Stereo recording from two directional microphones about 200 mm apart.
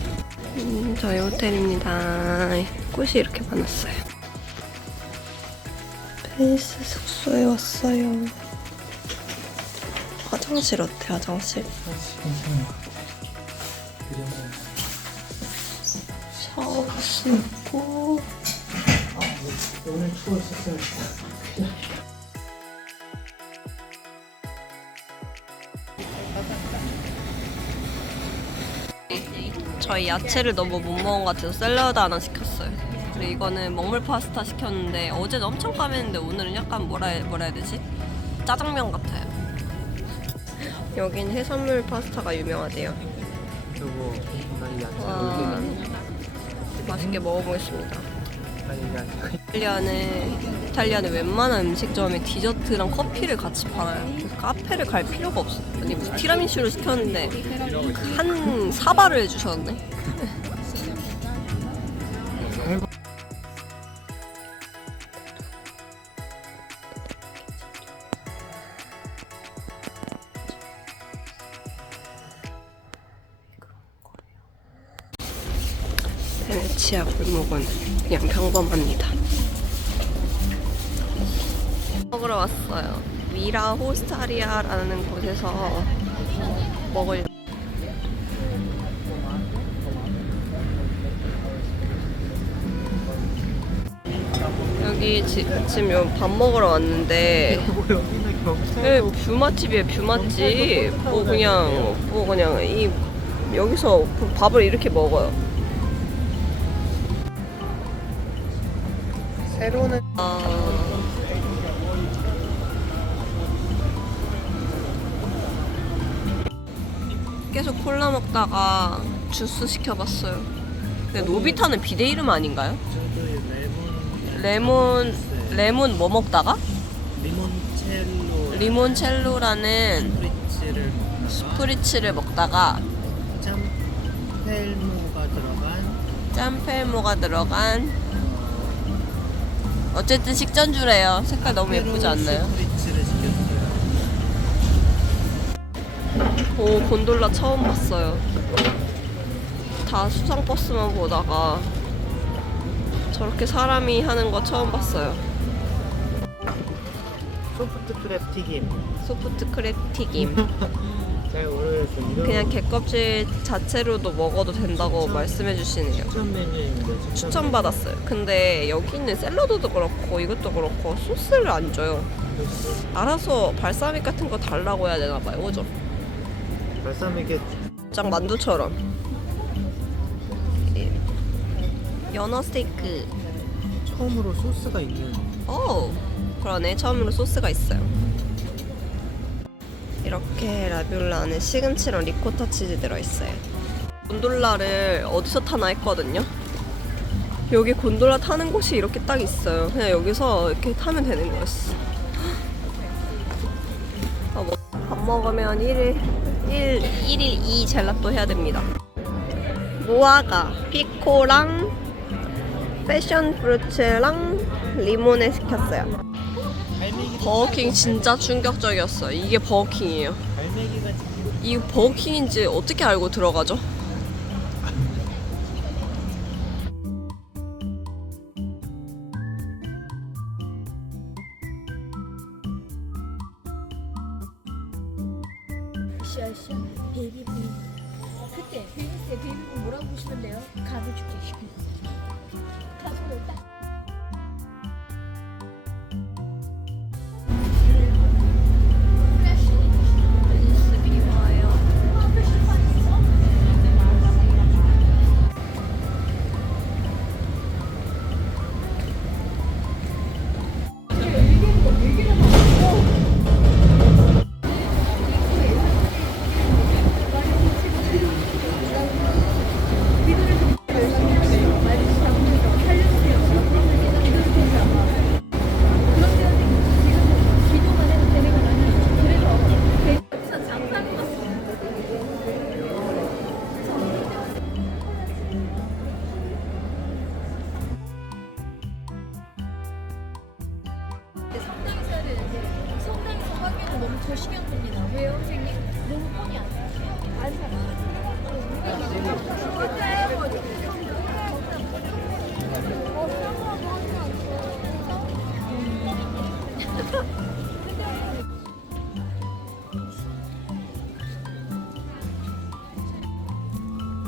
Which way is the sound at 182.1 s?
Centre (ahead or behind).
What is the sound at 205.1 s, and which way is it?
Speech, 10° right (ahead or behind).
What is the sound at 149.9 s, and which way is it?
Speech, centre (ahead or behind).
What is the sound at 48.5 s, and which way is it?
Speech, centre (ahead or behind).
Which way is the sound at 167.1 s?
Centre (ahead or behind).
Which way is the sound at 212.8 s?
Centre (ahead or behind).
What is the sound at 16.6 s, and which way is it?
Music, 20° left (ahead or behind).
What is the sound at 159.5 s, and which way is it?
Speech, centre (ahead or behind).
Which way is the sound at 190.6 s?
5° left (ahead or behind).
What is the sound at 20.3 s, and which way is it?
Speech, 5° left (ahead or behind).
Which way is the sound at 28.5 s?
60° right (ahead or behind).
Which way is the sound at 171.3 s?
Centre (ahead or behind).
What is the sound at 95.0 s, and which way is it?
Speech, 5° left (ahead or behind).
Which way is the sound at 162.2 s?
5° left (ahead or behind).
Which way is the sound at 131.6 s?
5° left (ahead or behind).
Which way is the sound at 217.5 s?
Centre (ahead or behind).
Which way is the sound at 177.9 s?
5° left (ahead or behind).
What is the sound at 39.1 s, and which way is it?
Music, centre (ahead or behind).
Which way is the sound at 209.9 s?
5° right (ahead or behind).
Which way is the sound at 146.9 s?
Centre (ahead or behind).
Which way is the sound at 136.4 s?
5° left (ahead or behind).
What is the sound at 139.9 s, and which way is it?
Speech, centre (ahead or behind).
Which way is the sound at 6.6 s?
Centre (ahead or behind).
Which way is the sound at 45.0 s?
5° right (ahead or behind).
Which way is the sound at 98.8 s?
5° left (ahead or behind).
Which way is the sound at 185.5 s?
Centre (ahead or behind).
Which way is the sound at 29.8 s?
Centre (ahead or behind).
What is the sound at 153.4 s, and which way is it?
Speech, centre (ahead or behind).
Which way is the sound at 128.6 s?
5° left (ahead or behind).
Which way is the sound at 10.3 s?
Centre (ahead or behind).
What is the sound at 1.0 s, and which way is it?
Speech, centre (ahead or behind).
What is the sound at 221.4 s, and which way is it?
Speech, 5° left (ahead or behind).